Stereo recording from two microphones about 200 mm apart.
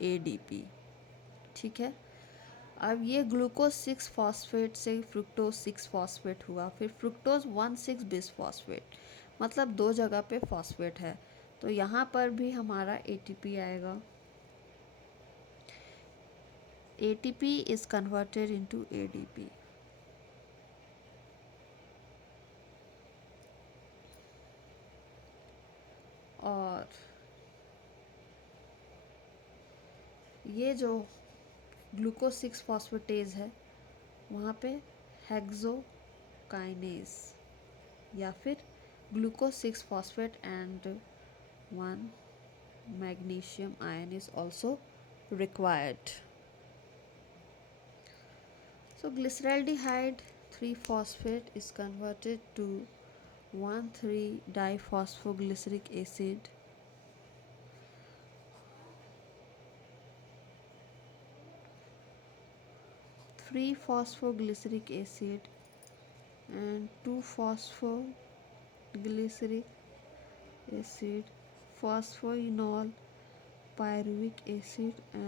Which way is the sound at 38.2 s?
55° left (ahead or behind).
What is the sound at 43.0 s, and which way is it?
Speech, 55° left (ahead or behind).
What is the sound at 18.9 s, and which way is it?
A woman's voice, 60° left (ahead or behind).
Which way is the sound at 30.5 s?
50° left (ahead or behind).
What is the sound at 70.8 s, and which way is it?
Speech, 55° left (ahead or behind).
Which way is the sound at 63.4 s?
60° left (ahead or behind).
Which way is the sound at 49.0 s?
50° left (ahead or behind).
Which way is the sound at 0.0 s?
60° left (ahead or behind).